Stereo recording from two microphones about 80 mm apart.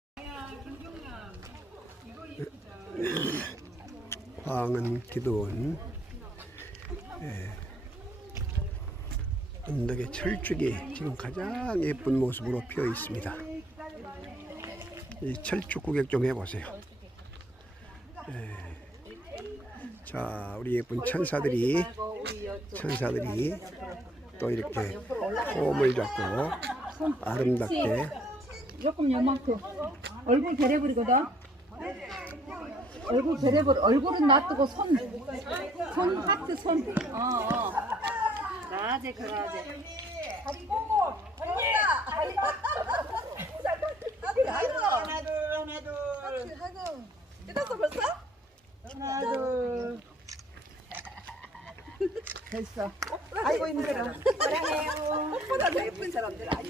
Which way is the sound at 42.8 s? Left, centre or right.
Right.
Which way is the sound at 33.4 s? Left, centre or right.
Right.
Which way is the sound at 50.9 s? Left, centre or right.
Right.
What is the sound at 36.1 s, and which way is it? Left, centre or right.
Speech, right.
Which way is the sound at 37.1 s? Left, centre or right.
Right.